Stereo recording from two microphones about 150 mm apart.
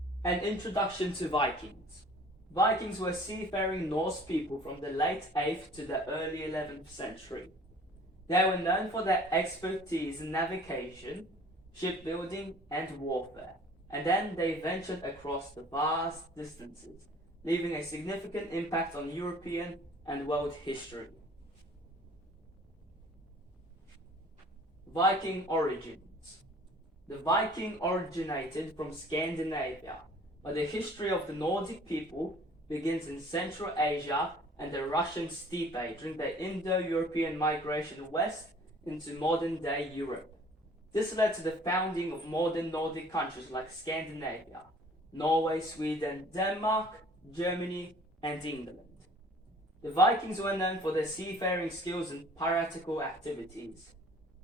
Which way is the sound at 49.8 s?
20° left (ahead or behind).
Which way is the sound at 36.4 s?
25° left (ahead or behind).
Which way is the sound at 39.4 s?
25° left (ahead or behind).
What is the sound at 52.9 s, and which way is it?
Speech, 15° left (ahead or behind).